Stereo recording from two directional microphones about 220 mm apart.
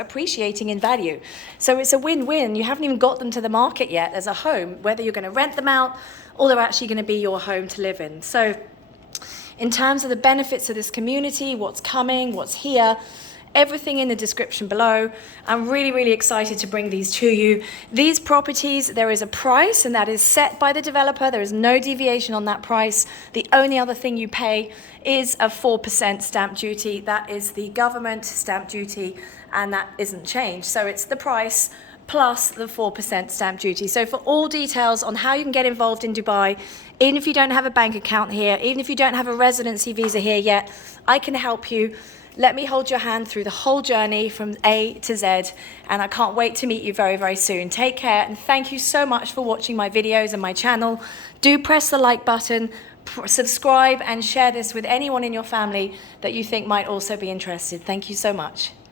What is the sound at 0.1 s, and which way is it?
A woman's voice, centre (ahead or behind).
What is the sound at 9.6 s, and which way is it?
A woman's voice, 15° right (ahead or behind).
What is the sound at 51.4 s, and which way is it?
A woman's voice, 20° right (ahead or behind).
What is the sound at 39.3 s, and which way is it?
A woman's voice, 20° right (ahead or behind).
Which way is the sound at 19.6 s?
20° right (ahead or behind).